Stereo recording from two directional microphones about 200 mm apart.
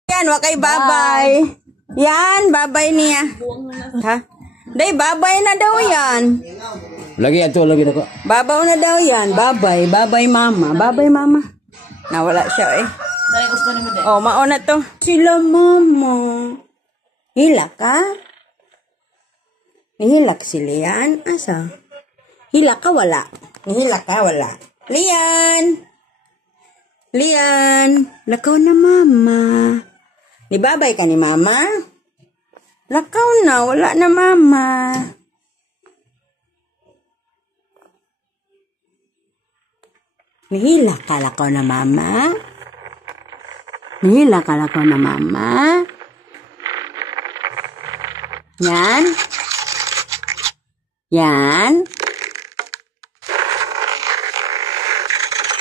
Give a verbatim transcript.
Yan, wakay babay. Yan, babay niya. Ha? Day, babay na daw yan. Lagi ato, lagi na ko. Babaw na daw yan. Babay, babay mama. Babay mama. Nawala siya eh. Day, gusto ni mo din. Oh, mauna to. Sila mama. Hila ka? Nihilak si Lian. Asa? Hila ka, wala. Nihila ka, wala. Lian! Lian! Lakaw na mama. Nibabay ka ni mama? Lakaw na, wala na mama. Nihila ka, lakaw na mama? Nihila ka, lakaw na mama? Yan? Yan?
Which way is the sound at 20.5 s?
40° left (ahead or behind).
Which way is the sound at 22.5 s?
25° left (ahead or behind).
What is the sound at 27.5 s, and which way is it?
Speech, 45° left (ahead or behind).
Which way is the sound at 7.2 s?
30° left (ahead or behind).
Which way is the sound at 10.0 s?
30° left (ahead or behind).